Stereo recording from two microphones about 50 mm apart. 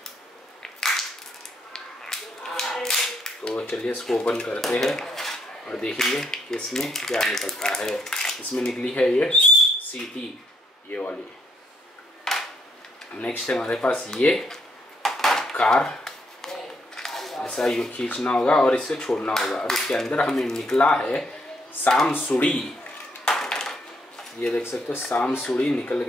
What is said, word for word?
तो चलिए इसको ओपन करते हैं और देखिए कि इसमें क्या निकलता है। इसमें निकली है ये सीटी, ये वाली। नेक्स्ट है हमारे पास ये कार, ऐसा यूँ खींचना होगा और इससे छोड़ना होगा। और इसके अंदर हमें निकला है सामसुड़ी, ये देख सकते हो सामसुड़ी निकल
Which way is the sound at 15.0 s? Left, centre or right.
Centre.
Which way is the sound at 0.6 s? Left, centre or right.
Centre.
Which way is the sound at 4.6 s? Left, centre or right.
Centre.